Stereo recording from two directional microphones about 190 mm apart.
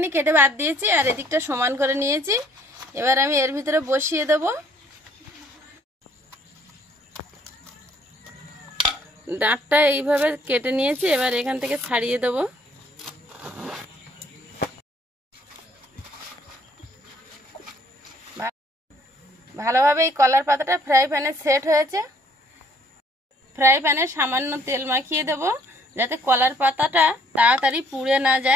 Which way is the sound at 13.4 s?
5° right (ahead or behind).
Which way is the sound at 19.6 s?
15° right (ahead or behind).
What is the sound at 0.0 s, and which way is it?
A woman's voice, 10° right (ahead or behind).